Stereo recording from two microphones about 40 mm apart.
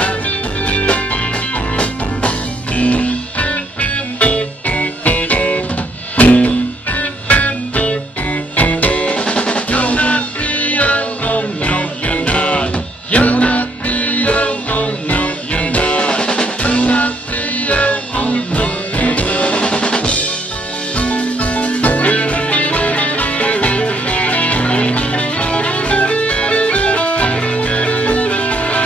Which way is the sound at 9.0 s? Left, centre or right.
Left.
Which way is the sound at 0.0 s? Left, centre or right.
Left.